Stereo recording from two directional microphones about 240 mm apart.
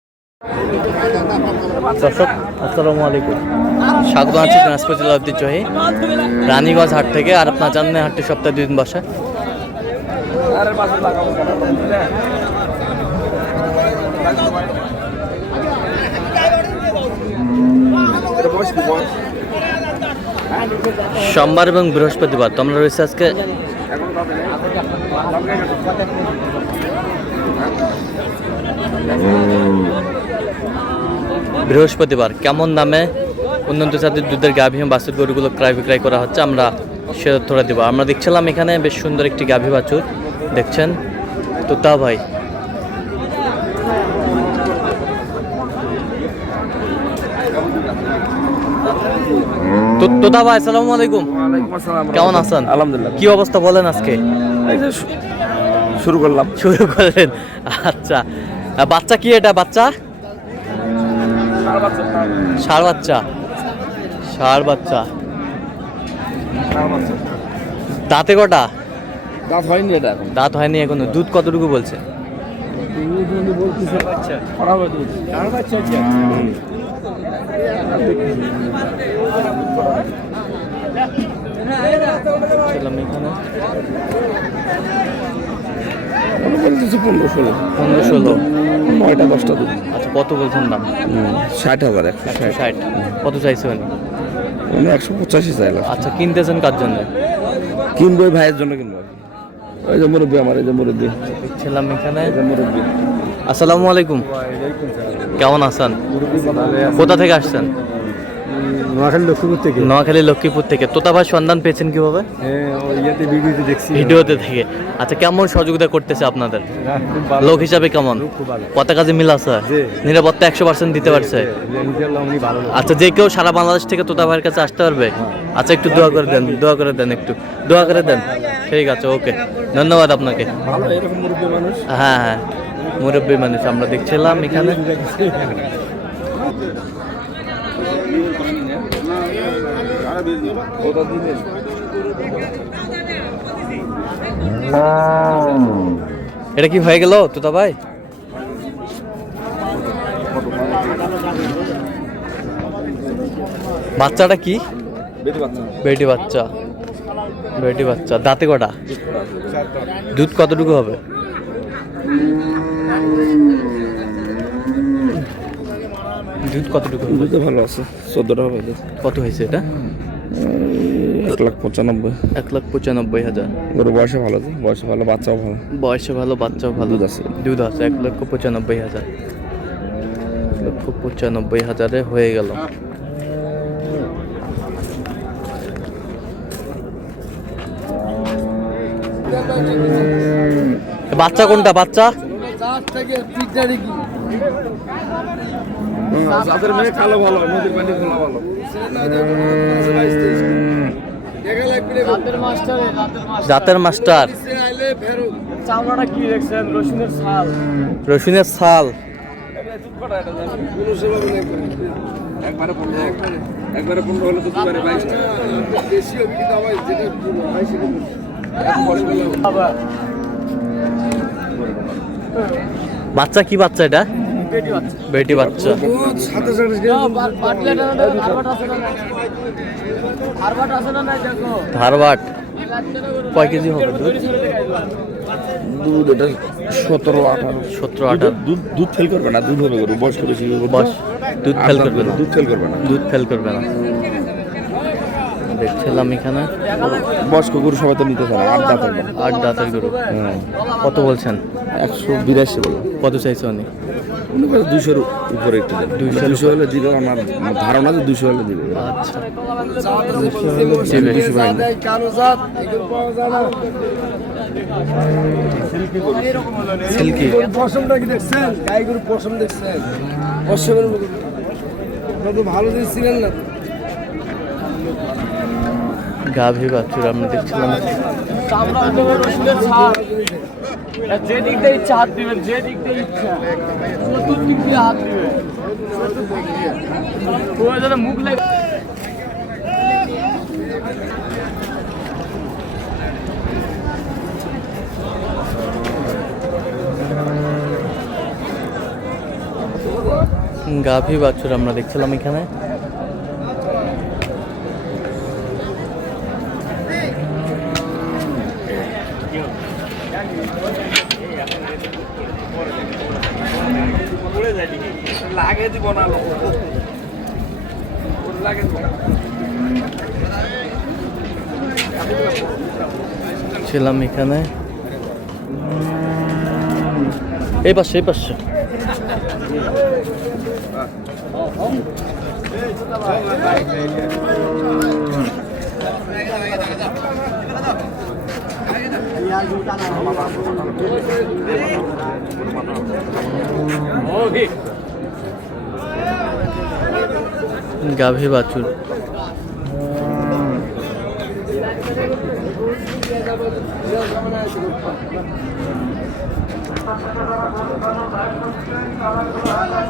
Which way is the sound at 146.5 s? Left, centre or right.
Centre.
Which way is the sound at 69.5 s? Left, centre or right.
Left.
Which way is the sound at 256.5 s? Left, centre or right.
Right.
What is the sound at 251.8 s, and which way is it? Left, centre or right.
Speech, centre.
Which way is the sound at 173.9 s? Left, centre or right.
Right.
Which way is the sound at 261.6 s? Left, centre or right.
Centre.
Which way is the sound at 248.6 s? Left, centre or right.
Centre.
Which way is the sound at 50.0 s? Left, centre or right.
Centre.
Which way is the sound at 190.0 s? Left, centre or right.
Right.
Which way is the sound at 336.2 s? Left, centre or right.
Right.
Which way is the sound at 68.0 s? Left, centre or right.
Centre.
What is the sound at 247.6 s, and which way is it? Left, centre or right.
Speech, right.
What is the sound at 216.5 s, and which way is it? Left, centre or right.
Speech, right.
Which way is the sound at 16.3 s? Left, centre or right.
Left.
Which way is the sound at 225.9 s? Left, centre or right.
Right.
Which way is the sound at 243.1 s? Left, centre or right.
Centre.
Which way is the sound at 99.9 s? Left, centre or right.
Right.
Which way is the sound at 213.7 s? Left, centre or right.
Right.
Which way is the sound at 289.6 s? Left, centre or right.
Right.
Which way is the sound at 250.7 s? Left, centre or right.
Centre.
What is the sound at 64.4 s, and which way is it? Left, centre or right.
Speech, centre.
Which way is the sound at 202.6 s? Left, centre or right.
Centre.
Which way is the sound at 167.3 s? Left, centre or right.
Right.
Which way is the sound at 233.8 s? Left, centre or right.
Right.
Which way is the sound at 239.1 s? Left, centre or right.
Right.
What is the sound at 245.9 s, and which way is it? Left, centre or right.
A man's voice, centre.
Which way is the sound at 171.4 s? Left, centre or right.
Right.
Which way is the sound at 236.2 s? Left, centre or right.
Right.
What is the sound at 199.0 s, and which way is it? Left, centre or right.
Moo, right.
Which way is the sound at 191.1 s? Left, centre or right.
Centre.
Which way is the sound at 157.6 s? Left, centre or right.
Centre.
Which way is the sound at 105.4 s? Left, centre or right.
Centre.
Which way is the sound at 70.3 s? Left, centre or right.
Centre.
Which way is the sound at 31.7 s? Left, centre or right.
Centre.